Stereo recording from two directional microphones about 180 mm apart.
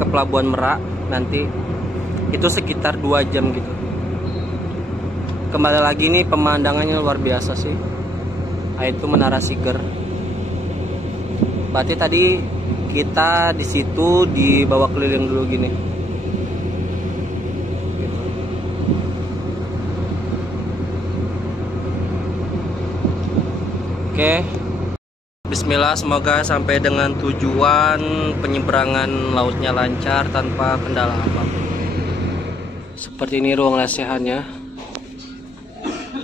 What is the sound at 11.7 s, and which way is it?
A man's voice, 20° right (ahead or behind).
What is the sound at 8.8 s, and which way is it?
Speech, 10° right (ahead or behind).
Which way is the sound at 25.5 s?
Centre (ahead or behind).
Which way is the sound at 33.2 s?
10° left (ahead or behind).